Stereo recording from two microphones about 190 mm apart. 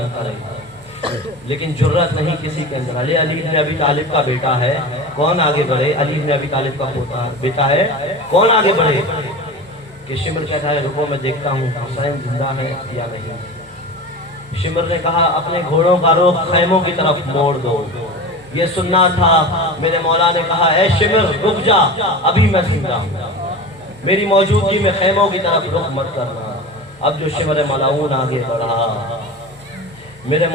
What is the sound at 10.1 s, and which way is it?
A man's voice, 30° left (ahead or behind).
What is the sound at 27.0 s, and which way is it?
A man's voice, 30° left (ahead or behind).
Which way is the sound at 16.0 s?
30° left (ahead or behind).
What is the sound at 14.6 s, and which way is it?
A man's voice, 30° left (ahead or behind).